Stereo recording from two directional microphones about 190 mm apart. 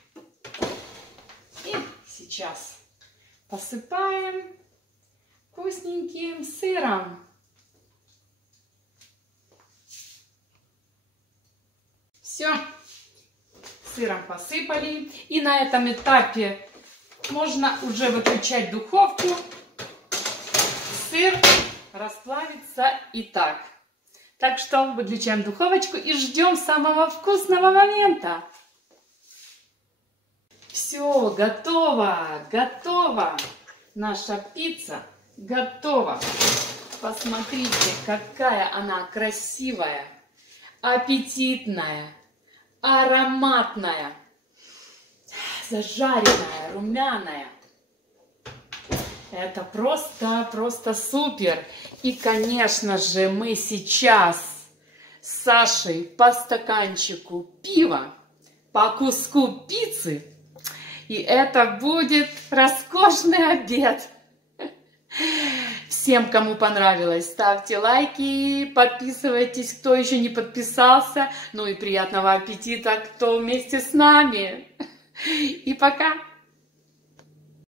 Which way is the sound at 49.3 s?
15° right (ahead or behind).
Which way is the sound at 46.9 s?
10° right (ahead or behind).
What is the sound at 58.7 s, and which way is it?
A woman's voice, 25° right (ahead or behind).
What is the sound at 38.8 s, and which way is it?
A woman's voice, 20° right (ahead or behind).